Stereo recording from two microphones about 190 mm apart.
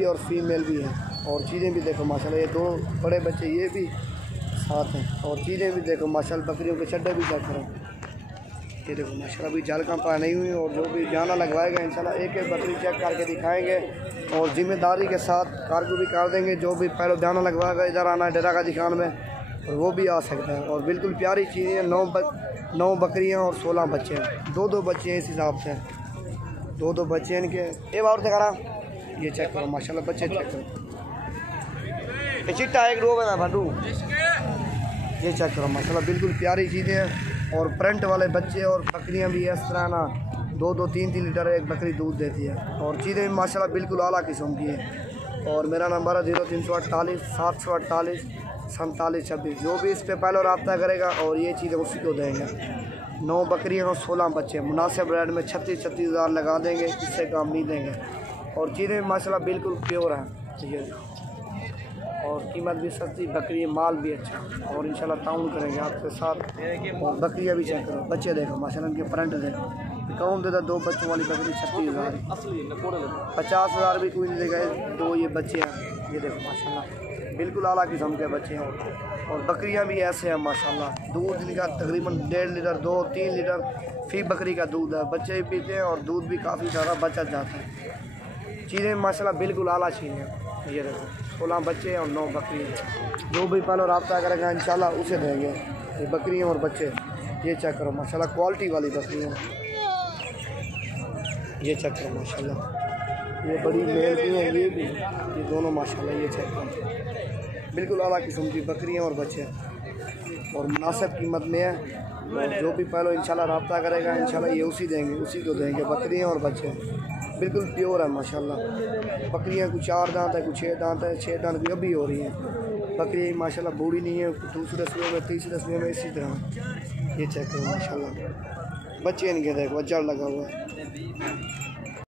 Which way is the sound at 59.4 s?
10° right (ahead or behind).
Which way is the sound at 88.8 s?
5° right (ahead or behind).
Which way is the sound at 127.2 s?
5° right (ahead or behind).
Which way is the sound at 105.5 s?
10° right (ahead or behind).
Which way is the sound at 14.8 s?
5° right (ahead or behind).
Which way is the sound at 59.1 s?
20° right (ahead or behind).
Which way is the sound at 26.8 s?
10° right (ahead or behind).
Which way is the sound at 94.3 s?
20° right (ahead or behind).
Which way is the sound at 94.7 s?
5° right (ahead or behind).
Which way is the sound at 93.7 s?
10° right (ahead or behind).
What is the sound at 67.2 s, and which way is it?
A man's voice, 10° right (ahead or behind).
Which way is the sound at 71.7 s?
30° right (ahead or behind).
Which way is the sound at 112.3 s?
5° left (ahead or behind).